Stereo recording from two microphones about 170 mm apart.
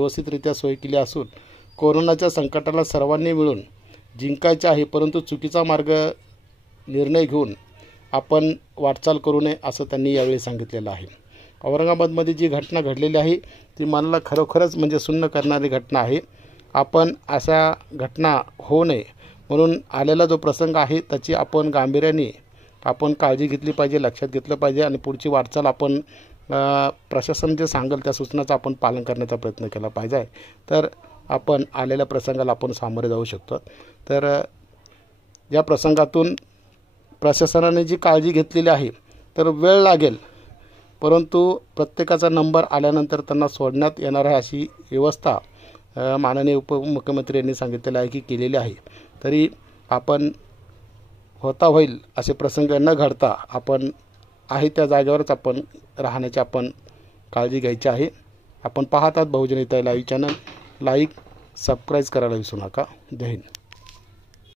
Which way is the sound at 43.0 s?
30° left (ahead or behind).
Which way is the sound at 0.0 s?
35° left (ahead or behind).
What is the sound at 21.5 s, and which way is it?
A man's voice, 35° left (ahead or behind).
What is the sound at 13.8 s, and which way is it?
Speech, 20° left (ahead or behind).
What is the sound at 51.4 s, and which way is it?
Speech, 30° left (ahead or behind).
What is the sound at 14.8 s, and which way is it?
Speech, 30° left (ahead or behind).